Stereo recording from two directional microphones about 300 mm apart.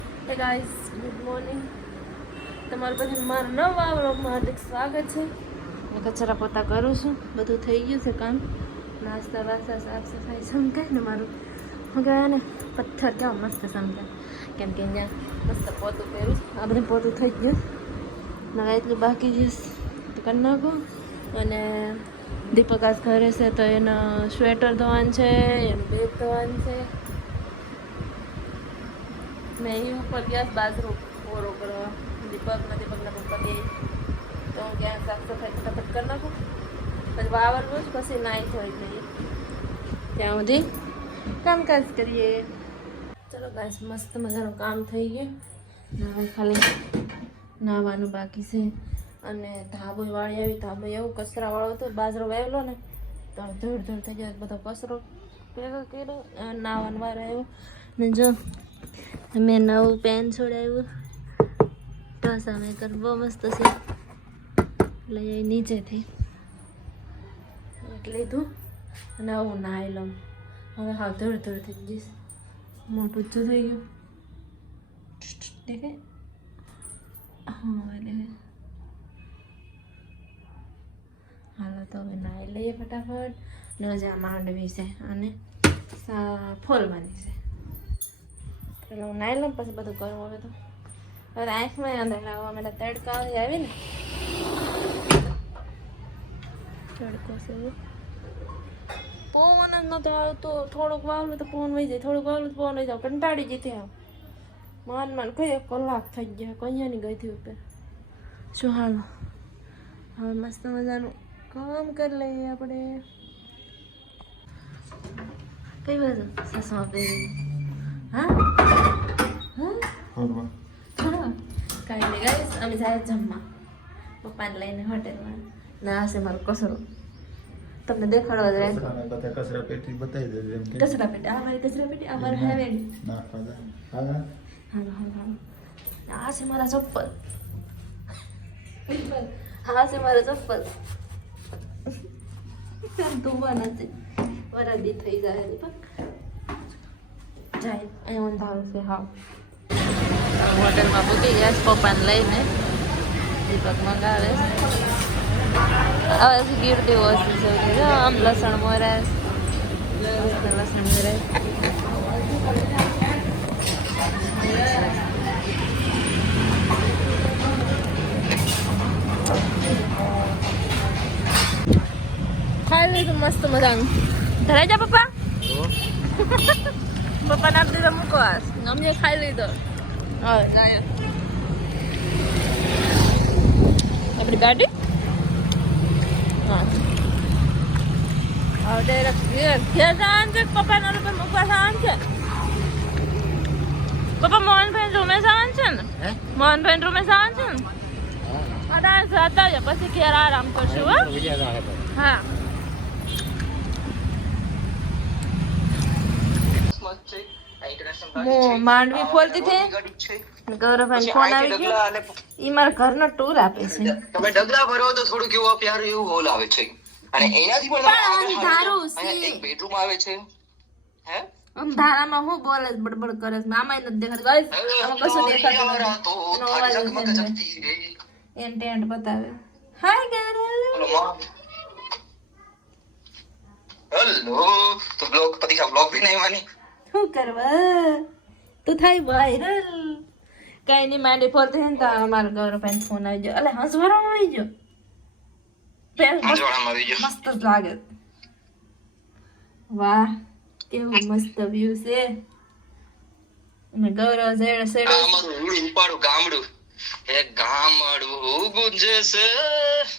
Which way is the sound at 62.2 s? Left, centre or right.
Centre.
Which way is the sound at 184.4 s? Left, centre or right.
Centre.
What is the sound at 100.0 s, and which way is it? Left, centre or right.
Child singing, left.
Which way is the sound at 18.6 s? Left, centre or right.
Centre.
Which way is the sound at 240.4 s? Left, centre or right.
Left.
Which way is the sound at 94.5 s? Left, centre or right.
Centre.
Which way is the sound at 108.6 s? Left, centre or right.
Centre.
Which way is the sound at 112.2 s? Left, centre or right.
Left.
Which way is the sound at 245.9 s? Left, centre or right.
Centre.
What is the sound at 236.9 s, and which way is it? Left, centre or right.
A woman's voice, centre.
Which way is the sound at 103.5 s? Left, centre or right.
Centre.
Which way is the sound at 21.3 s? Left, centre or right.
Centre.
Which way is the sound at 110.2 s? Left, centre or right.
Centre.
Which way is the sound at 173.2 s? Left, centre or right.
Centre.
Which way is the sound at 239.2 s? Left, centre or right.
Centre.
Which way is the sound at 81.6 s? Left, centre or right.
Centre.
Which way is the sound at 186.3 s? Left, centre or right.
Centre.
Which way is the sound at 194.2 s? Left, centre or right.
Centre.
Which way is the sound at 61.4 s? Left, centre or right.
Centre.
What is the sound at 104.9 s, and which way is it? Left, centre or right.
Child singing, centre.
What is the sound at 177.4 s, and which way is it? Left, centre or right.
A woman's voice, centre.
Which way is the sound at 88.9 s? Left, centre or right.
Centre.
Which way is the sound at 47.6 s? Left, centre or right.
Centre.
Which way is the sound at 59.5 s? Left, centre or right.
Centre.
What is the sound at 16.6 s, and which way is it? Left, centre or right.
Speech, centre.